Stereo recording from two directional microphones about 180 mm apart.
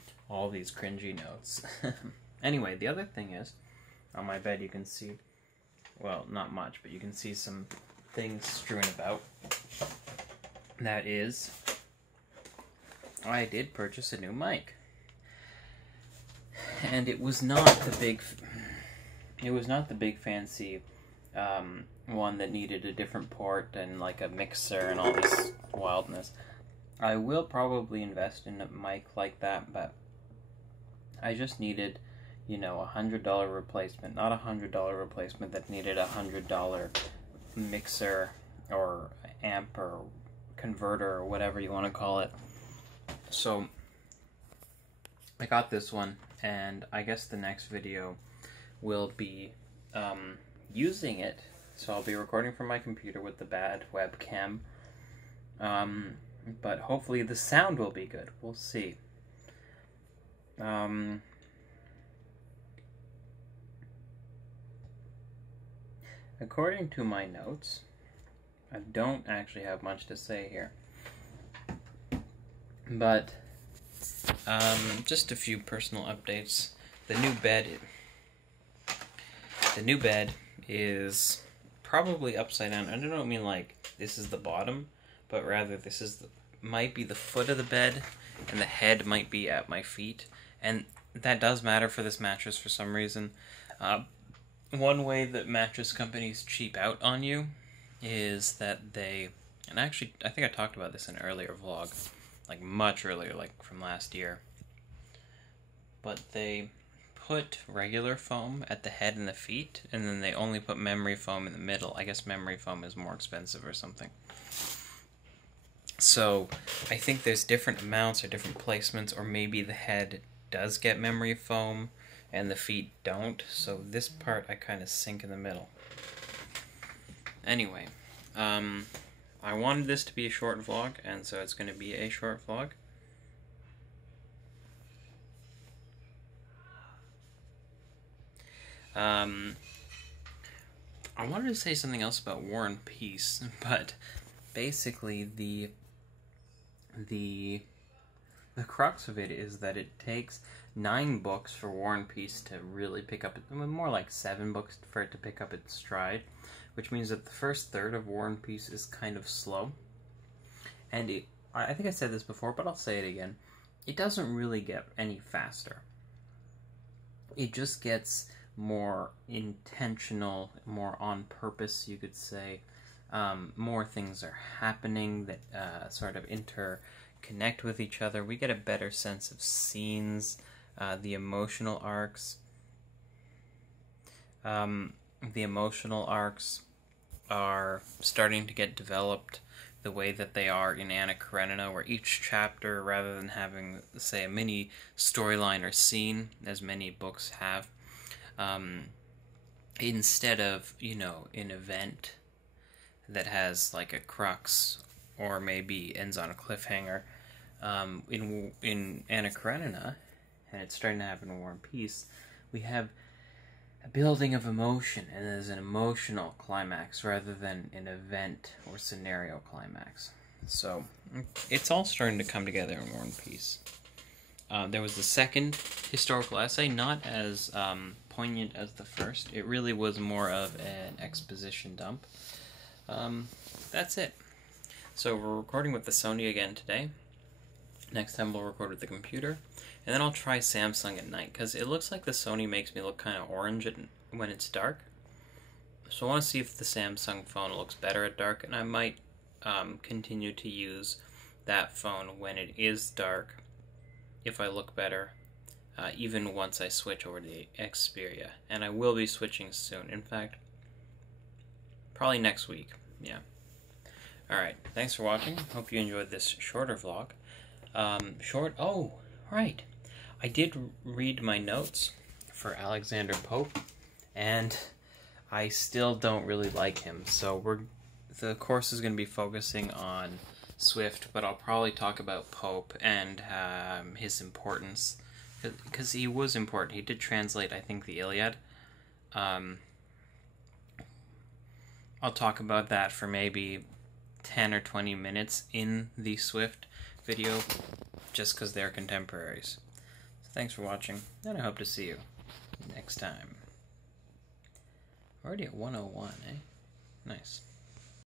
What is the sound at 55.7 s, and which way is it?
A man's voice, 10° right (ahead or behind).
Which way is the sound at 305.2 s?
10° left (ahead or behind).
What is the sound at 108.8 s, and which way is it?
Speech, 5° left (ahead or behind).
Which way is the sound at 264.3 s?
5° left (ahead or behind).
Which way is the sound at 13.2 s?
15° left (ahead or behind).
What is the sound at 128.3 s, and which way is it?
Speech, 5° left (ahead or behind).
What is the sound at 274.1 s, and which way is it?
Speech, 10° left (ahead or behind).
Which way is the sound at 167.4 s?
15° left (ahead or behind).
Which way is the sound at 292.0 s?
5° left (ahead or behind).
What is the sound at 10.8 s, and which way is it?
Speech, 10° left (ahead or behind).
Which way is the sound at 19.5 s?
25° left (ahead or behind).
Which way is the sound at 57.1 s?
15° left (ahead or behind).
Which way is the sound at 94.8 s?
10° left (ahead or behind).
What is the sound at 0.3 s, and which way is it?
Speech, 30° left (ahead or behind).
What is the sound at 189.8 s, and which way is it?
Speech, centre (ahead or behind).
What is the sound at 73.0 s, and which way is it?
Speech, 15° left (ahead or behind).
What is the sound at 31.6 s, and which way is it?
Speech, 30° left (ahead or behind).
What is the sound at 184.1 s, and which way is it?
Speech, centre (ahead or behind).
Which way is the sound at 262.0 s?
Centre (ahead or behind).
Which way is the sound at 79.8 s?
Centre (ahead or behind).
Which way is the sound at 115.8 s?
5° left (ahead or behind).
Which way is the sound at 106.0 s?
Centre (ahead or behind).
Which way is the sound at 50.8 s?
20° left (ahead or behind).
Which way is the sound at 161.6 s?
10° left (ahead or behind).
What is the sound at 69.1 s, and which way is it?
Speech, 25° left (ahead or behind).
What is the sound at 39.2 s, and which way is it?
Speech, 25° left (ahead or behind).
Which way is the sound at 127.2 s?
5° left (ahead or behind).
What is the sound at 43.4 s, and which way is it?
Speech, 25° left (ahead or behind).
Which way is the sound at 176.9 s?
5° left (ahead or behind).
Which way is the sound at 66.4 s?
20° left (ahead or behind).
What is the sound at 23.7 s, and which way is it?
Speech, 20° left (ahead or behind).